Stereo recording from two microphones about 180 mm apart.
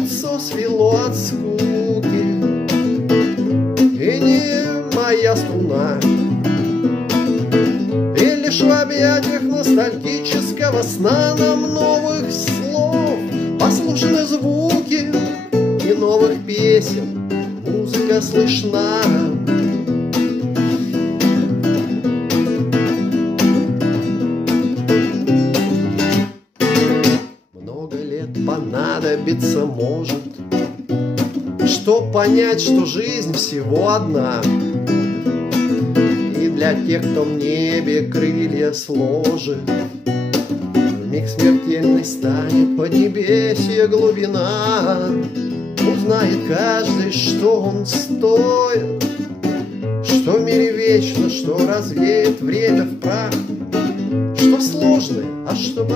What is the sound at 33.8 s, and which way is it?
Speech, 25° right (ahead or behind).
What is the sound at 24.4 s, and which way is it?
Music, 5° left (ahead or behind).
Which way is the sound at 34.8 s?
5° left (ahead or behind).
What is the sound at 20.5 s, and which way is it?
Music, 5° left (ahead or behind).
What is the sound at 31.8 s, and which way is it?
Music, 20° right (ahead or behind).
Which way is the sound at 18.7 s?
20° right (ahead or behind).